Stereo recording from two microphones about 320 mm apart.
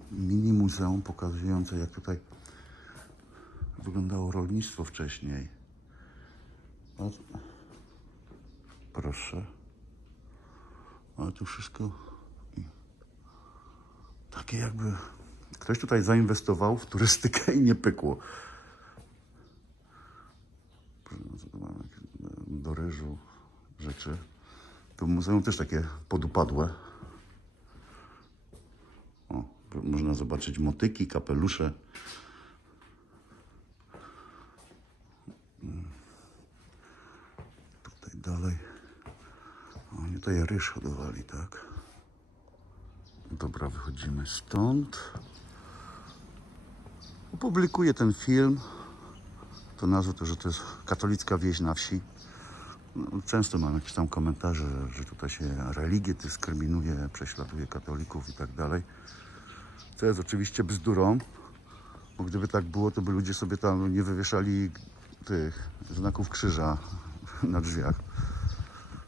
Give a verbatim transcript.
mini muzeum pokazujące, jak tutaj wyglądało rolnictwo wcześniej. Proszę. Ale tu wszystko takie jakby ktoś tutaj zainwestował w turystykę i nie pykło. Do ryżu rzeczy. To muzeum też takie podupadłe. O, można zobaczyć motyki, kapelusze. Tutaj dalej. Oni tutaj ryż hodowali, tak? Dobra, wychodzimy stąd. Opublikuję ten film. To nazwę to, że to jest katolicka wieś na wsi. No, często mam jakieś tam komentarze, że tutaj się religię dyskryminuje, prześladuje katolików i tak dalej. Co jest oczywiście bzdurą, bo gdyby tak było, to by ludzie sobie tam nie wywieszali tych znaków krzyża na drzwiach.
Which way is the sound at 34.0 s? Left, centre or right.
Centre.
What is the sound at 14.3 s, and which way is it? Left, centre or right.
Speech, centre.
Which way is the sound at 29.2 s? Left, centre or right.
Centre.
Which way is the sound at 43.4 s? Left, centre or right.
Centre.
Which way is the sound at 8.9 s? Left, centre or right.
Centre.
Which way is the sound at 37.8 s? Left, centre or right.
Centre.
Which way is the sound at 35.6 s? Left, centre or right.
Centre.